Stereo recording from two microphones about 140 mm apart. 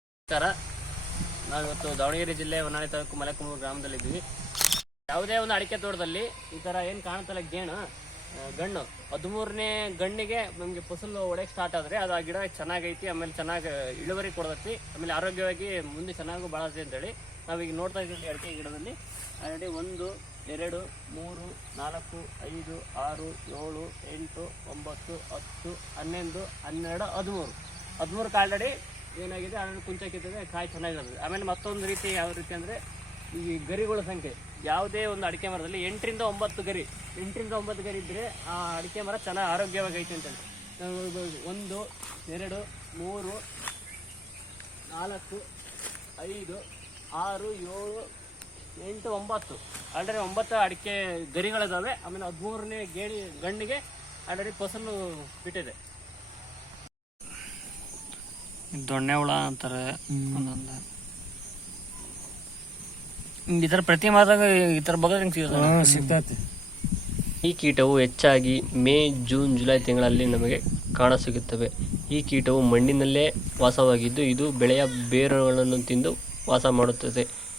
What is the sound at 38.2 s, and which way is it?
Speech, 15° right (ahead or behind).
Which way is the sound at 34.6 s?
15° right (ahead or behind).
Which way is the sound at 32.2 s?
15° right (ahead or behind).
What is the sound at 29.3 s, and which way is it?
Speech, 5° right (ahead or behind).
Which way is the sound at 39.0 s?
10° right (ahead or behind).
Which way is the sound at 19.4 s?
5° left (ahead or behind).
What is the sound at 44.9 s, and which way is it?
Speech, 20° left (ahead or behind).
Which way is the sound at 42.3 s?
Centre (ahead or behind).